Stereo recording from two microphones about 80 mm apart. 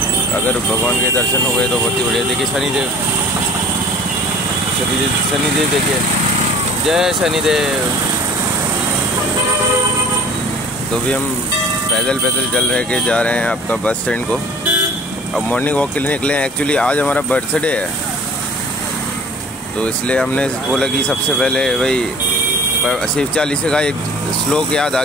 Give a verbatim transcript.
अगर भगवान के दर्शन हो गए तो बहुत ही बढ़िया। देखिए शनिदेव, शनिदेव शनिदेव देखिए, जय शनिदेव। तो भी हम पैदल पैदल चल रहे के जा रहे हैं आपका बस स्टैंड को। अब मॉर्निंग वॉक के लिए निकले हैं। एक्चुअली आज हमारा बर्थडे है, तो इसलिए हमने बोला कि सबसे पहले भाई शिव चालीसा का एक श्लोक याद आ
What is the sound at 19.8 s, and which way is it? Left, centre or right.
Speech, centre.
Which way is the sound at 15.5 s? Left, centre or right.
Centre.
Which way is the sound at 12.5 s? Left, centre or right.
Centre.